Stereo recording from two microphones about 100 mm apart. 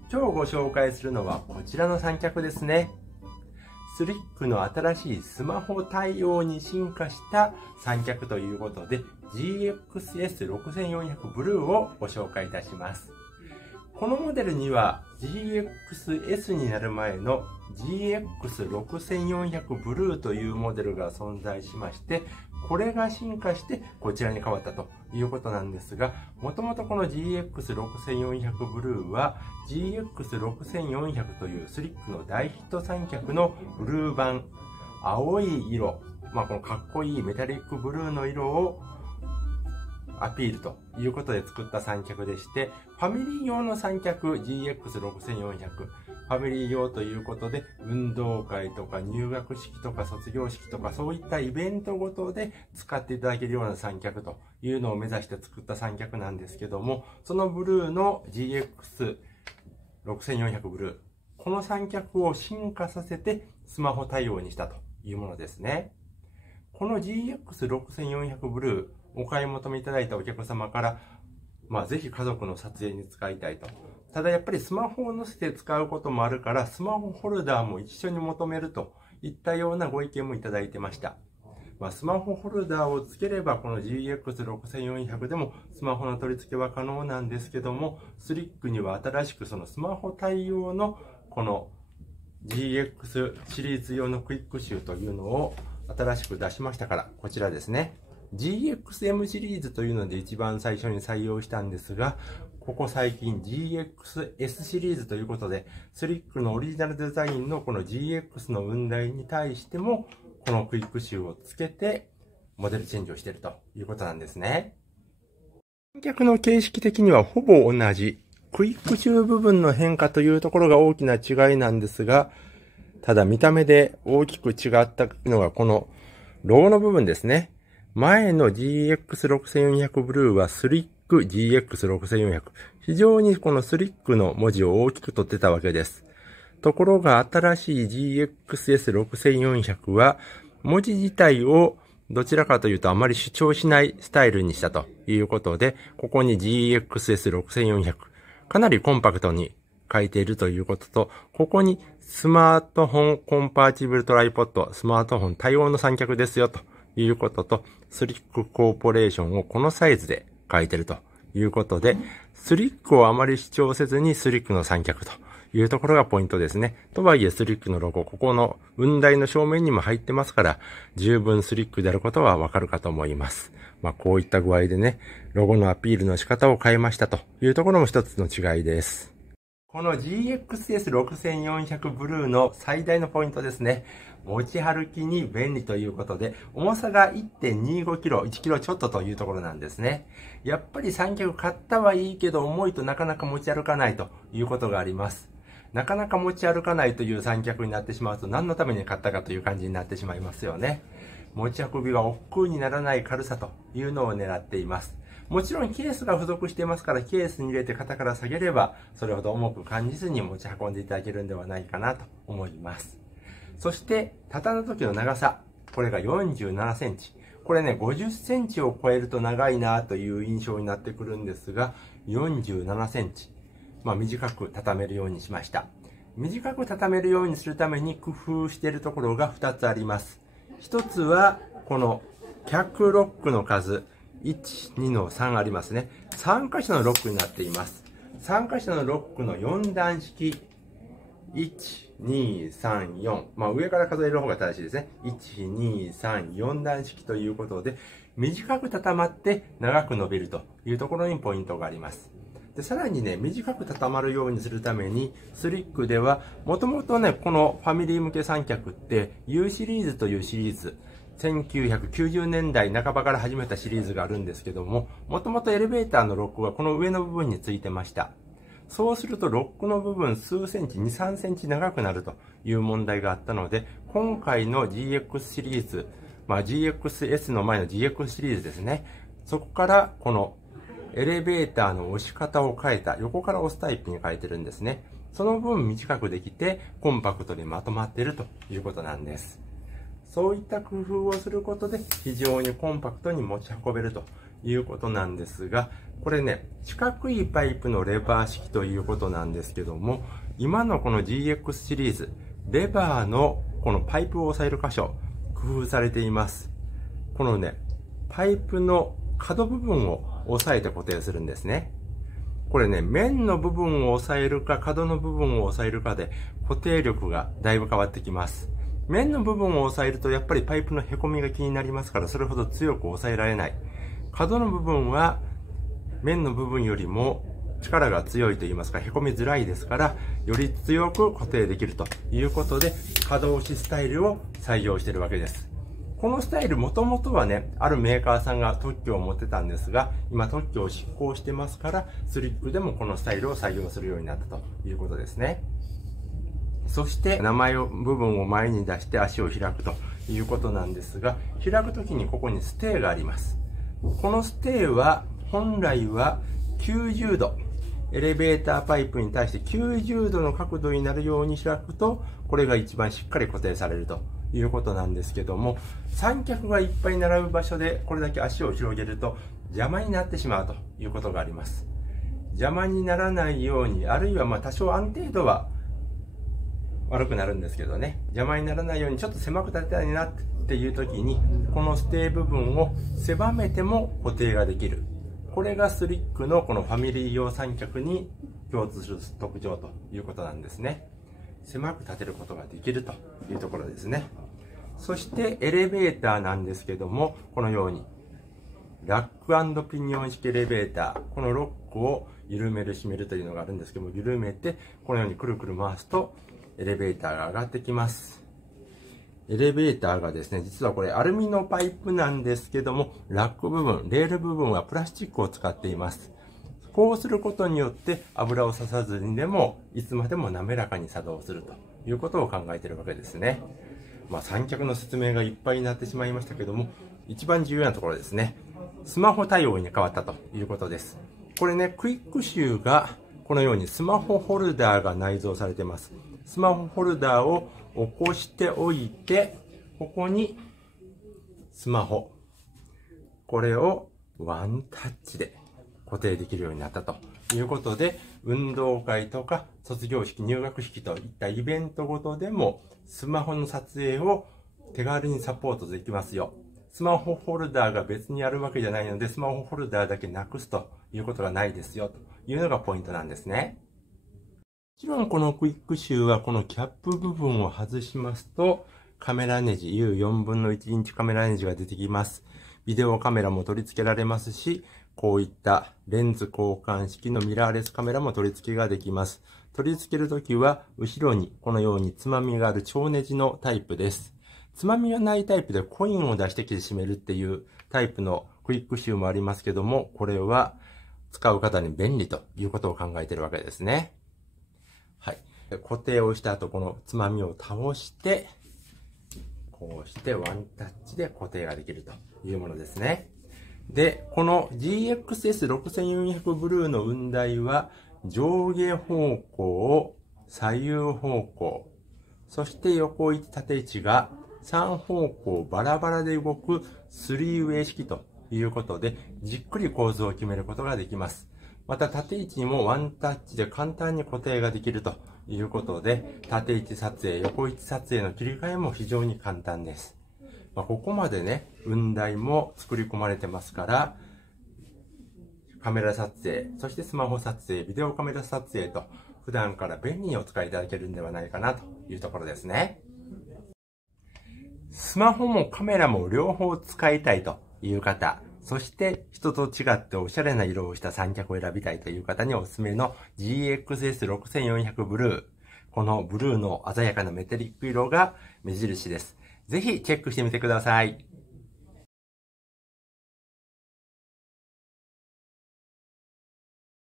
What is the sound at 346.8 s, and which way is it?
Speech, 30° left (ahead or behind).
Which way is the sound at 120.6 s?
10° right (ahead or behind).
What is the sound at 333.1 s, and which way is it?
Speech, 30° left (ahead or behind).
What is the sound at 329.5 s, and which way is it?
Speech, 30° left (ahead or behind).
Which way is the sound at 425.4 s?
35° left (ahead or behind).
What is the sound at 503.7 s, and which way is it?
Speech, 35° left (ahead or behind).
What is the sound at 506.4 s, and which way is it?
Speech, 40° left (ahead or behind).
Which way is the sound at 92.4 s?
5° left (ahead or behind).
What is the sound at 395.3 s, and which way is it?
Speech, 30° left (ahead or behind).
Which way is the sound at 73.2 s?
15° left (ahead or behind).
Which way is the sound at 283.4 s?
30° left (ahead or behind).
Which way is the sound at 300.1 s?
10° left (ahead or behind).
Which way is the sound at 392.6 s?
20° left (ahead or behind).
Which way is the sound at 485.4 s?
40° left (ahead or behind).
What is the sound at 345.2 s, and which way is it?
Speech, 25° left (ahead or behind).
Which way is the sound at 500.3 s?
30° left (ahead or behind).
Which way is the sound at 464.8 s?
40° left (ahead or behind).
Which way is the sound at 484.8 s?
80° left.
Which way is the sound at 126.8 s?
20° left (ahead or behind).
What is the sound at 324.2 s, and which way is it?
Speech, 30° left (ahead or behind).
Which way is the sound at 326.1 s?
30° left (ahead or behind).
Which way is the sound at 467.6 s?
30° left (ahead or behind).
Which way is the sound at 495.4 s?
40° left (ahead or behind).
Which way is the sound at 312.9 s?
Centre (ahead or behind).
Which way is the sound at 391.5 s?
Centre (ahead or behind).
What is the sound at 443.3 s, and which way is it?
Speech, 30° left (ahead or behind).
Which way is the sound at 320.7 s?
25° left (ahead or behind).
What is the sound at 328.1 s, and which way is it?
Speech, 15° left (ahead or behind).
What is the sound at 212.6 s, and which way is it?
Speech, 15° left (ahead or behind).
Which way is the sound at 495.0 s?
50° left (ahead or behind).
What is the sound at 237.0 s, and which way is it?
Speech, 25° left (ahead or behind).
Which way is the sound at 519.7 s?
30° left (ahead or behind).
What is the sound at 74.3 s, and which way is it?
Speech, 5° left (ahead or behind).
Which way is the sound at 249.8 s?
30° left (ahead or behind).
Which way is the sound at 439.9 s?
Centre (ahead or behind).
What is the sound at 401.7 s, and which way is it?
Speech, 25° left (ahead or behind).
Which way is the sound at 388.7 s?
30° left (ahead or behind).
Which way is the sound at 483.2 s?
55° left (ahead or behind).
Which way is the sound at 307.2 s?
30° left (ahead or behind).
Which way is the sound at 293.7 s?
30° left (ahead or behind).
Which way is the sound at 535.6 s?
30° left (ahead or behind).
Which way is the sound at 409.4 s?
40° left (ahead or behind).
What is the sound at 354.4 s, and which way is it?
A man's voice, 30° left (ahead or behind).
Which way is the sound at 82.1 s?
25° left (ahead or behind).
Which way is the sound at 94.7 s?
30° left (ahead or behind).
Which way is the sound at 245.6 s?
30° left (ahead or behind).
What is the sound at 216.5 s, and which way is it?
Speech, 20° left (ahead or behind).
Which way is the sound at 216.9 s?
15° left (ahead or behind).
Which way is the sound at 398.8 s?
30° left (ahead or behind).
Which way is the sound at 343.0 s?
Centre (ahead or behind).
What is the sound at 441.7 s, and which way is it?
Speech, 50° left (ahead or behind).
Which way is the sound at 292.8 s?
15° left (ahead or behind).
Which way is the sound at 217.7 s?
30° left (ahead or behind).